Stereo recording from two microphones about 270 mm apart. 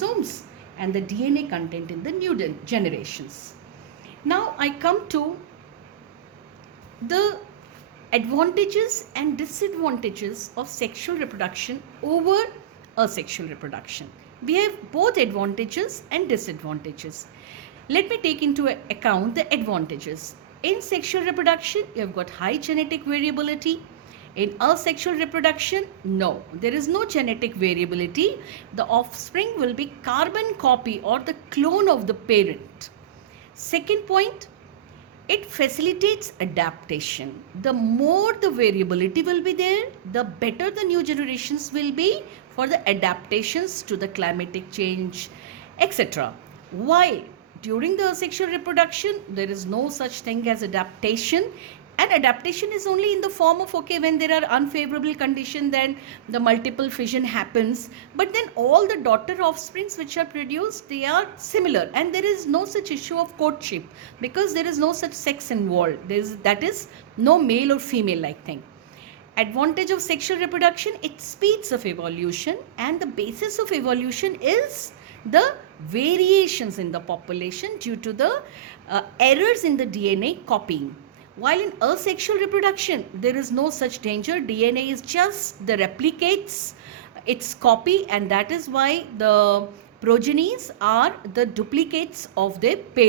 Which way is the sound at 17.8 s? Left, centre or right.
Right.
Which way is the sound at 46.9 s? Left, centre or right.
Right.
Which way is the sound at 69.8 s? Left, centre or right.
Right.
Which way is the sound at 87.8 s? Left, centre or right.
Right.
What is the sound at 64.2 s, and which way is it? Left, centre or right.
A woman's voice, right.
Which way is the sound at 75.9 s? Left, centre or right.
Right.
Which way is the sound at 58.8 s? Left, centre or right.
Right.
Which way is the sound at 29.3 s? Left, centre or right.
Right.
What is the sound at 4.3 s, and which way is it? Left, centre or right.
A woman's voice, right.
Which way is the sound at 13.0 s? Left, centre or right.
Right.